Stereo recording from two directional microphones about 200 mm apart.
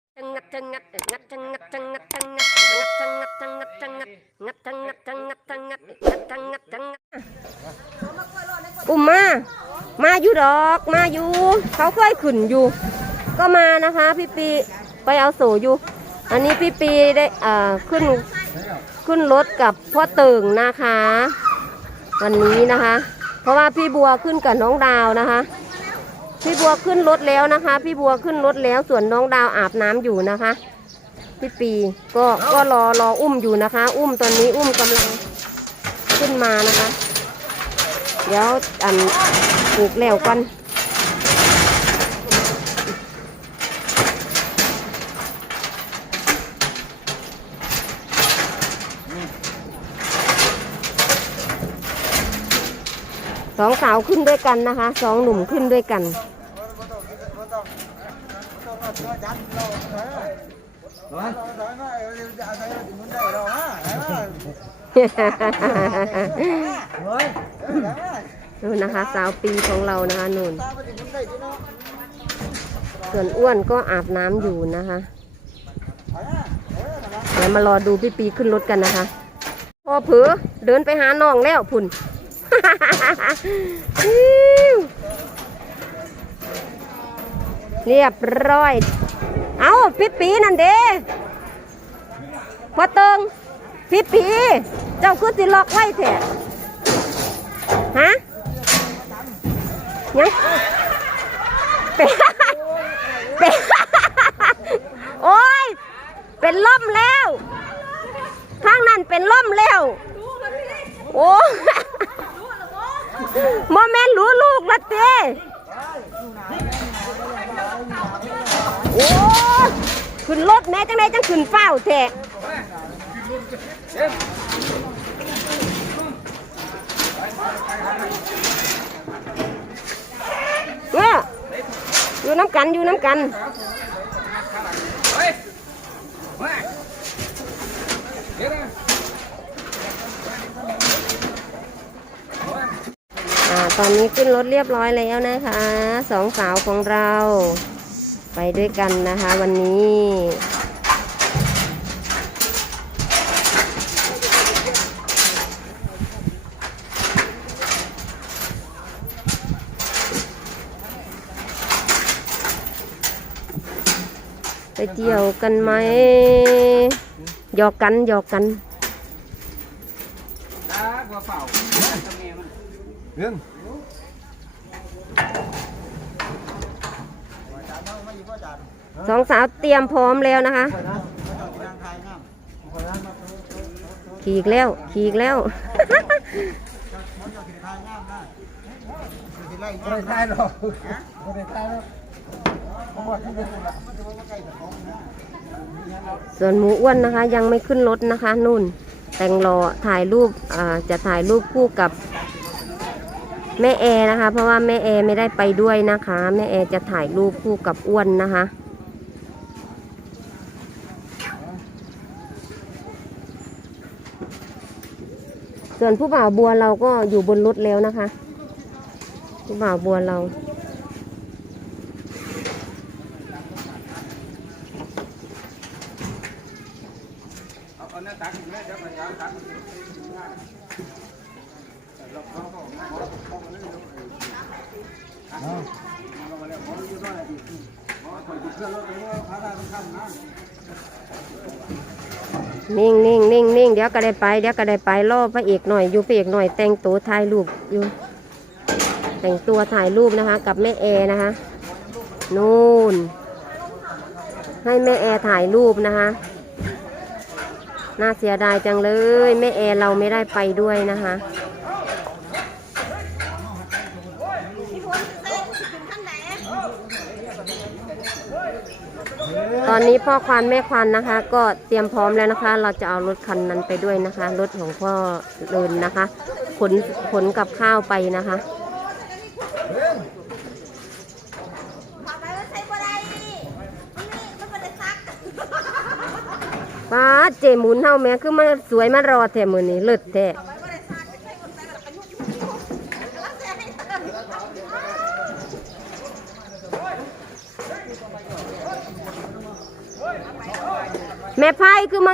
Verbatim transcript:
อุ้มมามาอยู่ดอกมาอยู่เขาเคยขึ้นอยู่ก็มานะคะพี่ปีไปเอาโสอยู่อันนี้พี่ปีได้อ่าขึ้นขึ้นรถกับพ่อเติ่งนะคะวันนี้นะคะเพราะว่าพี่บัวขึ้นกับน้องดาวนะคะพี่บัวขึ้นรถแล้วนะคะพี่บัวขึ้นรถแล้วส่วนน้องดาวอาบน้ำอยู่นะคะพี่ปีก็ก็รอรออุ้มอยู่นะคะอุ้มตอนนี้อุ้มกำลังขึ้นมานะคะเดี๋ยวอันปลูกแล้วกันสองสาวขึ้นด้วยกันนะคะสองหนุ่มขึ้นด้วยกันนู่นนะคะสาวปีของเรานะคะนู่นส่วนอ้วนก็อาบน้ำอยู่นะคะเดี๋ยวมารอดูพี่ปีขึ้นรถกันนะคะพอเผือเดินไปหาน้องแล้วพุ่นเรียบร้อยเอาพี่ปีนั่นเด้พอเติงพี่ปีเจ้าคือสิล็อกไว้แท้ฮะยังเป็นเป็นโอ้ยเป็นล่มแล้วข้างนั้นเป็นล่มแล้วโอ้โมเมนต์รู้ลูกละเต้โอ้ขึ้นรถแม่จังไดจังขึ้นเฝ้าแท้เนี่ยอยู่น้ำกันอยู่น้ำกันตอนนี้ขึ้นรถเรียบร้อยแล้วนะคะสองสาวของเราไปด้วยกันนะคะวันนี้ไปเที่ยวกันไหมหยอกกันหยอกกัน ตาบ่เฝ้าตะแม่มันเงินสองสาวเตรียมพร้อมแล้วนะคะขี่อีกแล้วขี่อีกแล้วไม่ได้ทายหรอกไม่ได้ทายหรอกส่วนหมูอ้วนนะคะยังไม่ขึ้นรถนะคะนุ่นแต่งรอถ่ายรูปจะถ่ายรูปคู่กับแม่แอนะคะเพราะว่าแม่แอไม่ได้ไปด้วยนะคะแม่แอจะถ่ายรูปคู่กับอ้วนนะคะส่วนผู้บ่าวบัวเราก็อยู่บนรถแล้วนะคะผู้บ่าวบัวเรานิ่งนิ่งนิ่งนิ่งเดี๋ยวก็ได้ไปเดี๋ยวก็ได้ไปรอพระเอกหน่อยอยู่พระเอกหน่อยแต่งตัวถ่ายรูปอยู่แต่งตัวถ่ายรูปนะคะกับแม่แอนะคะนู่นให้แม่แอถ่ายรูปนะคะน่าเสียดายจังเลยแม่แอเราไม่ได้ไปด้วยนะคะตอนนี้พ่อควานแม่ควานนะคะก็เตรียมพร้อมแล้วนะคะเราจะเอารถคันนั้นไปด้วยนะคะรถของพ่อเดินนะคะขนขนกับข้าวไปนะคะป้าเจหมุนเท่าแม่คือมันสวยมารอแถมมือนี้เลิศแท้แม่ไพ่คือมัน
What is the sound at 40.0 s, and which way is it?
Speech, 5° right (ahead or behind).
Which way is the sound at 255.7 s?
10° left (ahead or behind).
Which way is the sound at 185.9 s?
5° right (ahead or behind).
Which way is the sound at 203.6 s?
5° right (ahead or behind).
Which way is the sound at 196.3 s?
10° right (ahead or behind).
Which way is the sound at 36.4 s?
5° left (ahead or behind).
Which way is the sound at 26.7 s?
5° right (ahead or behind).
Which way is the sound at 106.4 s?
Centre (ahead or behind).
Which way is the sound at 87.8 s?
Centre (ahead or behind).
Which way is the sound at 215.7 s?
10° left (ahead or behind).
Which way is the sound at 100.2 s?
10° right (ahead or behind).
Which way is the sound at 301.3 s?
Centre (ahead or behind).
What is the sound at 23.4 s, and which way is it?
Speech, 5° right (ahead or behind).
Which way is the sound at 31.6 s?
5° right (ahead or behind).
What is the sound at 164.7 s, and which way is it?
Speech, centre (ahead or behind).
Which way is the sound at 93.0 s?
5° right (ahead or behind).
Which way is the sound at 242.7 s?
Centre (ahead or behind).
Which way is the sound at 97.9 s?
5° right (ahead or behind).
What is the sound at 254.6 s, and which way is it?
A woman's voice, 15° left (ahead or behind).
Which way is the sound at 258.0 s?
10° left (ahead or behind).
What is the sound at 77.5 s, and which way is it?
Speech, 15° right (ahead or behind).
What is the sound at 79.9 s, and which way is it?
Speech, centre (ahead or behind).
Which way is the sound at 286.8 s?
15° left (ahead or behind).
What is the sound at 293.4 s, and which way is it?
Chatter, centre (ahead or behind).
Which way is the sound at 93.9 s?
5° right (ahead or behind).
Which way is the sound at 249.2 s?
20° right (ahead or behind).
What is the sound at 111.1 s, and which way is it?
Speech, centre (ahead or behind).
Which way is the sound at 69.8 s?
Centre (ahead or behind).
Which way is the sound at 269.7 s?
5° left (ahead or behind).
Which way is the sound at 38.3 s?
Centre (ahead or behind).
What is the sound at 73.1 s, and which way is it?
Speech, 10° right (ahead or behind).